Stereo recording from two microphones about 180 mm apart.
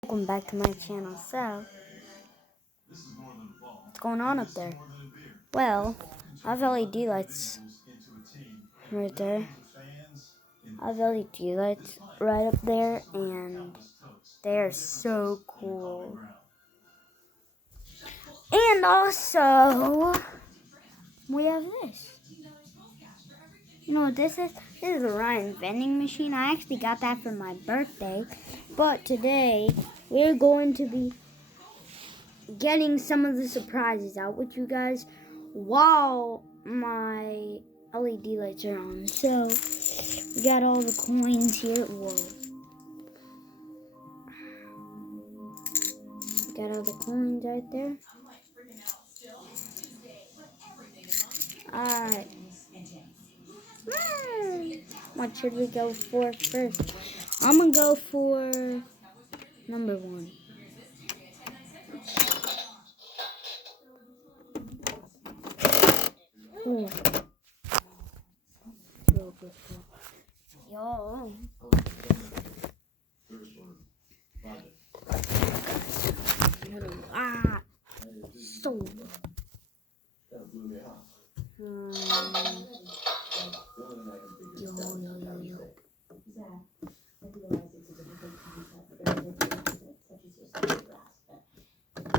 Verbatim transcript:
Welcome back to my channel. So, what's going on up there? Well, I have L E D lights right there. I have L E D lights right up there, and they are so cool. And also, we have this. You know what this is? This is a Ryan vending machine. I actually got that for my birthday. But today, we're going to be getting some of the surprises out with you guys while my L E D lights are on. So, we got all the coins here. Whoa. We got all the coins right there. Alright. What should we go for first? I'm gonna go for number one. Ooh. Yo. Ah. So. Um, yo, yo, yo, yo.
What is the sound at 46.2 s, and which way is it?
Rattle, 5° left (ahead or behind).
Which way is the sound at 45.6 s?
10° left (ahead or behind).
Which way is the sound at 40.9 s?
45° left (ahead or behind).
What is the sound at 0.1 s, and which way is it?
Speech, 15° left (ahead or behind).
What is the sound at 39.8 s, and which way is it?
Rattle, 35° left (ahead or behind).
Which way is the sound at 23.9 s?
20° left (ahead or behind).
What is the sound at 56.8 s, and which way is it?
Speech, 30° left (ahead or behind).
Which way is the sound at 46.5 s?
20° left (ahead or behind).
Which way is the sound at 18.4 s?
10° left (ahead or behind).